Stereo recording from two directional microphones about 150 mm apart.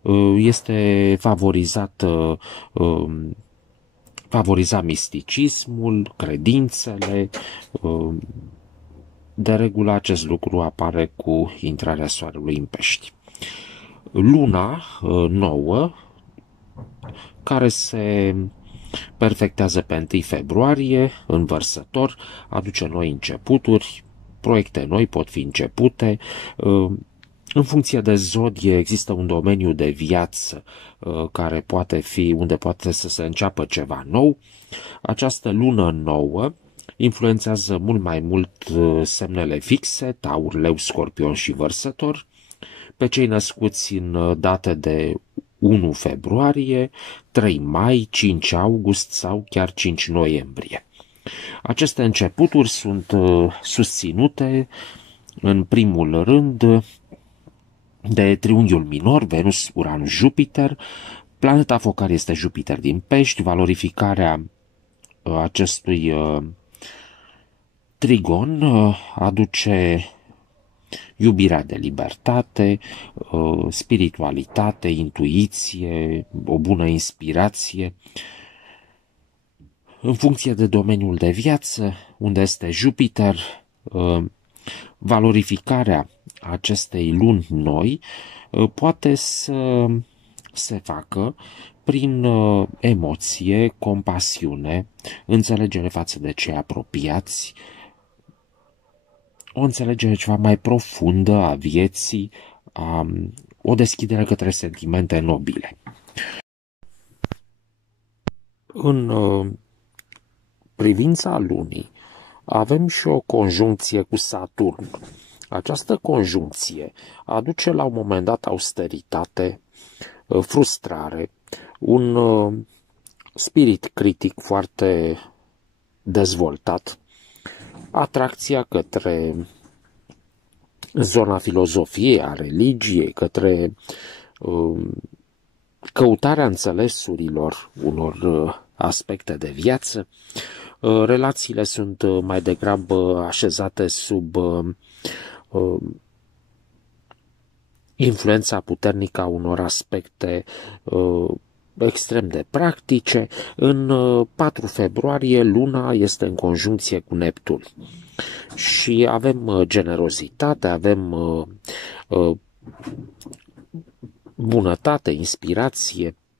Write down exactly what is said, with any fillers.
este favorizat, favorizat misticismul, credințele. De regulă acest lucru apare cu intrarea soarelui în Pești. Luna nouă, care se perfectează pe întâi februarie, în Vărsător, aduce noi începuturi, proiecte noi pot fi începute. În funcție de zodie există un domeniu de viață care poate fi, unde poate să se înceapă ceva nou. Această lună nouă influențează mult mai mult semnele fixe, Taur, Leu, Scorpion și Vărsător. Pe cei născuți în date de unu februarie, trei mai, cinci august sau chiar cinci noiembrie. Aceste începuturi sunt susținute în primul rând de triunghiul minor, Venus, Uranus, Jupiter. Planeta focar este Jupiter din Pești. Valorificarea acestui trigon aduce iubirea de libertate, spiritualitate, intuiție, o bună inspirație. În funcție de domeniul de viață, unde este Jupiter, valorificarea acestei luni noi poate să se facă prin emoție, compasiune, înțelegere față de cei apropiați, o înțelegere ceva mai profundă a vieții, a, o deschidere către sentimente nobile. În uh, privința lunii avem și o conjuncție cu Saturn. Această conjuncție aduce la un moment dat austeritate, uh, frustrare, un uh, spirit critic foarte dezvoltat, atracția către zona filozofiei, a religiei, către uh, căutarea înțelesurilor unor uh, aspecte de viață. Uh, relațiile sunt uh, mai degrabă așezate sub uh, uh, influența puternică a unor aspecte uh, extrem de practice. În patru februarie luna este în conjuncție cu Neptun și avem generozitate, avem uh, uh, bunătate, inspirație,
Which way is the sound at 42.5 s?
40° left (ahead or behind).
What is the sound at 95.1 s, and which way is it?
Speech, 50° left (ahead or behind).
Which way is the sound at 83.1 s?
45° left (ahead or behind).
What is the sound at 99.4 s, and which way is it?
Speech, 50° left (ahead or behind).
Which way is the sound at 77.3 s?
50° left (ahead or behind).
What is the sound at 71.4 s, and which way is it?
Speech, 60° left (ahead or behind).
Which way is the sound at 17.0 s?
45° left (ahead or behind).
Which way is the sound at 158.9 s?
35° left (ahead or behind).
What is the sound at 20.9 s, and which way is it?
Speech, 35° left (ahead or behind).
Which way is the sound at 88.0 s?
60° left (ahead or behind).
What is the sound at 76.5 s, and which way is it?
Speech, 60° left (ahead or behind).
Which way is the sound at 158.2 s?
25° left (ahead or behind).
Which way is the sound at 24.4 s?
55° left (ahead or behind).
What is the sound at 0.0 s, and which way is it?
Speech, 50° left (ahead or behind).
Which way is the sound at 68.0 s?
55° left (ahead or behind).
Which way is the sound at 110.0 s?
20° left (ahead or behind).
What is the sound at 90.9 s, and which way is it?
Speech, 55° left (ahead or behind).